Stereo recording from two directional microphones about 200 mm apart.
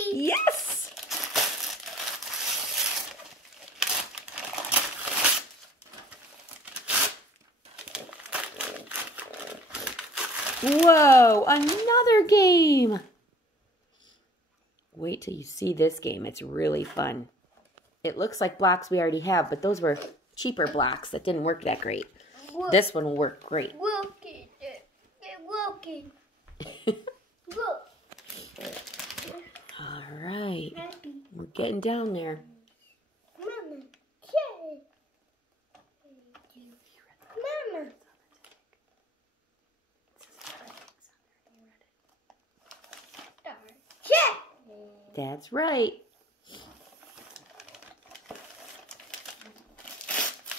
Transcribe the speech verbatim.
Yes! Whoa, another game. Wait till you see this game. It's really fun. It looks like blocks we already have, but those were cheaper blocks that didn't work that great. Look, this one will work great. Look at it. It's working. Look. All right. We're getting down there. Mama, get it. Mama. That's right.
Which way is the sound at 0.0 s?
15° left (ahead or behind).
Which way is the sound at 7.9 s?
5° right (ahead or behind).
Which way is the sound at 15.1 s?
15° left (ahead or behind).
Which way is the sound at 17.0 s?
15° left (ahead or behind).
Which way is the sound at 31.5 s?
30° left (ahead or behind).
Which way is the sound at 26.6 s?
25° left (ahead or behind).